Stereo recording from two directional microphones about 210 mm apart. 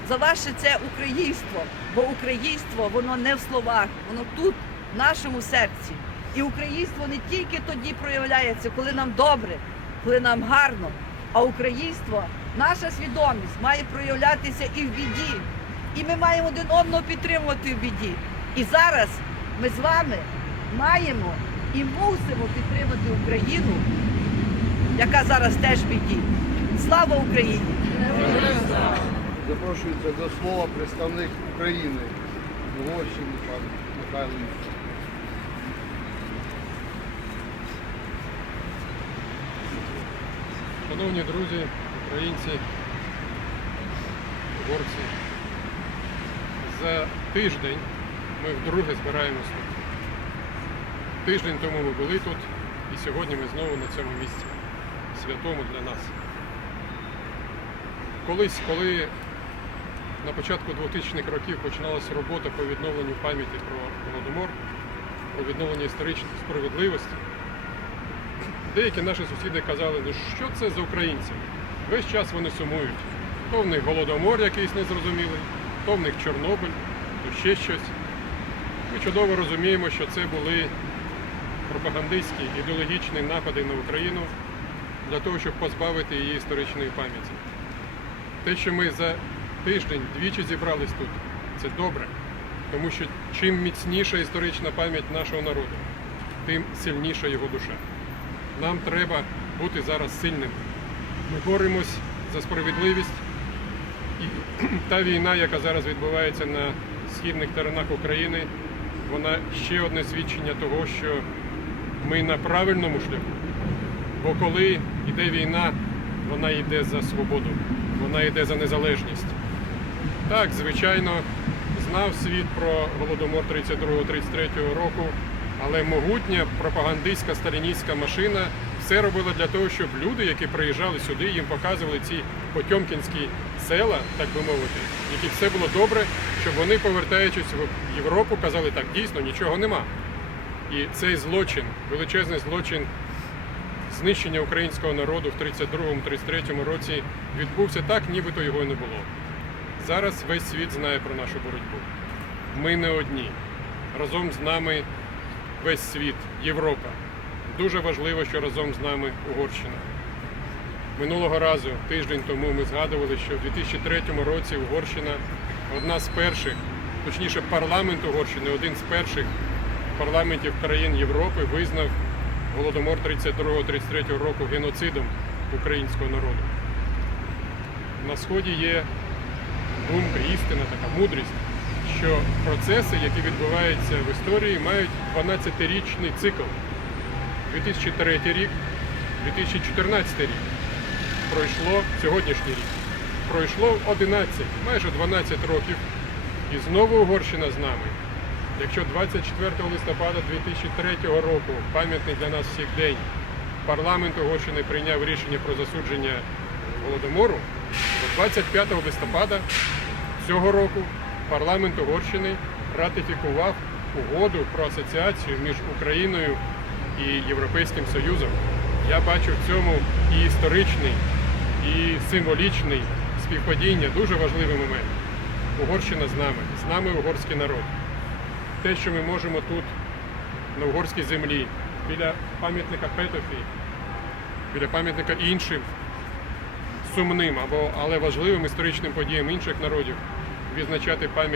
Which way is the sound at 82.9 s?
15° left (ahead or behind).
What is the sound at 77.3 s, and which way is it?
Speech, 15° left (ahead or behind).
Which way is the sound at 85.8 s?
15° left (ahead or behind).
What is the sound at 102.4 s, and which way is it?
Speech, 15° left (ahead or behind).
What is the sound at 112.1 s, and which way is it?
Speech, 10° left (ahead or behind).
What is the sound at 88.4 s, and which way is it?
Speech, 15° left (ahead or behind).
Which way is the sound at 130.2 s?
5° left (ahead or behind).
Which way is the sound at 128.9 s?
5° left (ahead or behind).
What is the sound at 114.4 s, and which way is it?
Speech, 10° left (ahead or behind).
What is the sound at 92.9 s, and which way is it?
Speech, 15° left (ahead or behind).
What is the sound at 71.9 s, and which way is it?
Speech, 15° left (ahead or behind).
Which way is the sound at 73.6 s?
15° left (ahead or behind).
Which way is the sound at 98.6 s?
15° left (ahead or behind).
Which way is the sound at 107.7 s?
15° left (ahead or behind).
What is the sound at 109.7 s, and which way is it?
Speech, 10° left (ahead or behind).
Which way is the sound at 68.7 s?
15° left (ahead or behind).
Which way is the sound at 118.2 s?
10° left (ahead or behind).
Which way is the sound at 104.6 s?
15° left (ahead or behind).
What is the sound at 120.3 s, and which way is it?
Speech, 10° left (ahead or behind).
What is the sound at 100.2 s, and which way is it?
Speech, 15° left (ahead or behind).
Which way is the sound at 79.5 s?
15° left (ahead or behind).